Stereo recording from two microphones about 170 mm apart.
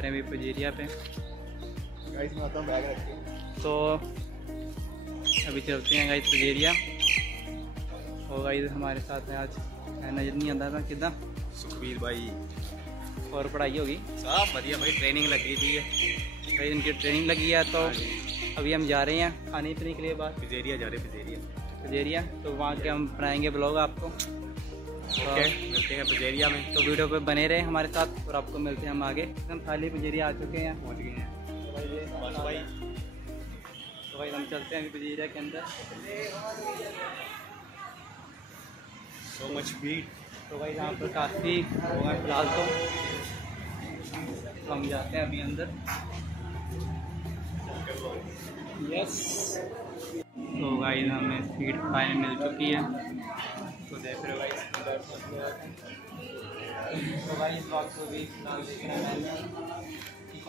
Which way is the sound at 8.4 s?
15° right (ahead or behind).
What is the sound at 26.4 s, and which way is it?
Speech, 20° right (ahead or behind).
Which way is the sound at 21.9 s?
10° right (ahead or behind).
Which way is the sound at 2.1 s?
45° right (ahead or behind).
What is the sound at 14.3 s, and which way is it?
Speech, 20° left (ahead or behind).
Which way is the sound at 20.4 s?
15° left (ahead or behind).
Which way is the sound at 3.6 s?
15° right (ahead or behind).